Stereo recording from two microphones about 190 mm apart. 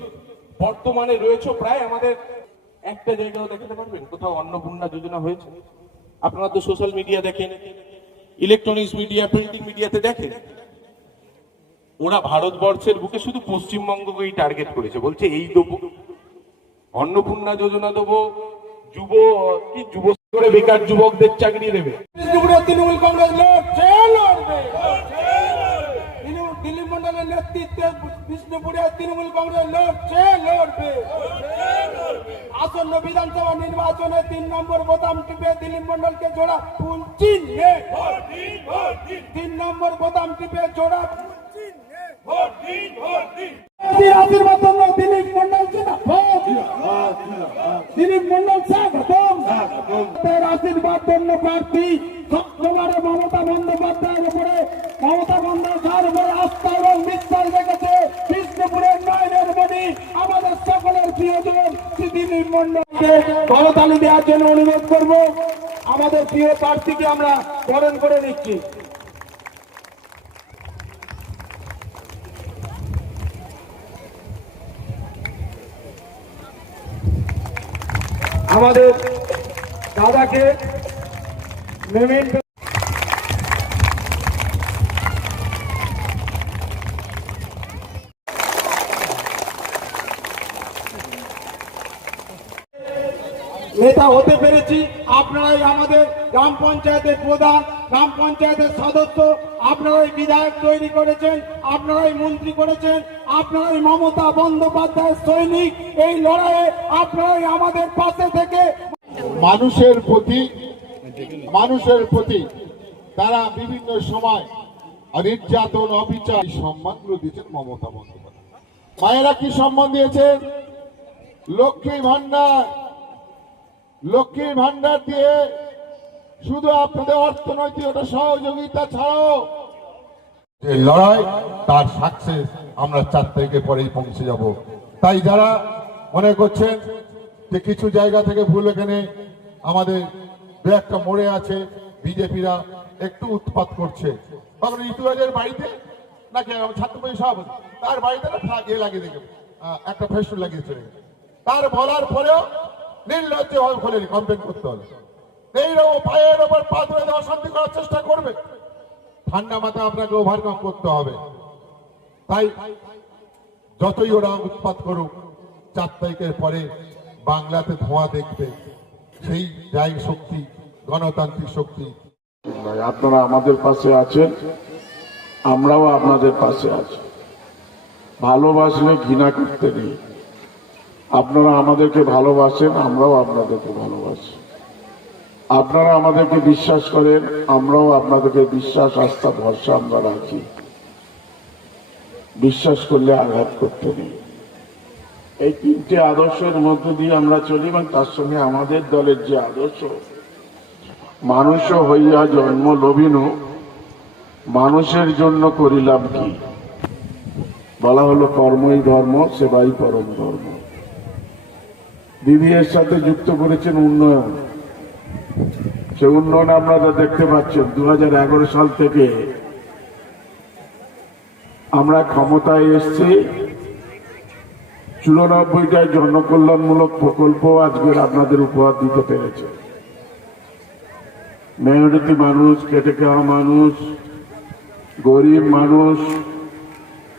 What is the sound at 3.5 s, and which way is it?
A man's voice, 25° left (ahead or behind).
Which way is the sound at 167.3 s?
55° right (ahead or behind).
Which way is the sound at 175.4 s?
40° left (ahead or behind).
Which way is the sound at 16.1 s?
5° right (ahead or behind).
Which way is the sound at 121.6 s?
50° left (ahead or behind).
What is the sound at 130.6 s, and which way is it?
A man's voice, 55° right (ahead or behind).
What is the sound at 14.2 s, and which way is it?
A man's voice, 5° left (ahead or behind).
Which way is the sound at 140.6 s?
55° right (ahead or behind).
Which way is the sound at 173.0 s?
35° left (ahead or behind).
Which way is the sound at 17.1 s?
20° right (ahead or behind).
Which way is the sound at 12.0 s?
35° left (ahead or behind).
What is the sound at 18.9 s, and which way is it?
A man's voice, 45° right (ahead or behind).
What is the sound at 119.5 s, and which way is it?
A man's voice, 55° left (ahead or behind).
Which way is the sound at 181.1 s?
35° left (ahead or behind).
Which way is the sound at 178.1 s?
40° left (ahead or behind).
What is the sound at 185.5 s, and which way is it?
A man's voice, 40° left (ahead or behind).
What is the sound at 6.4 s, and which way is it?
A man's voice, 45° left (ahead or behind).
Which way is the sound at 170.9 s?
55° right (ahead or behind).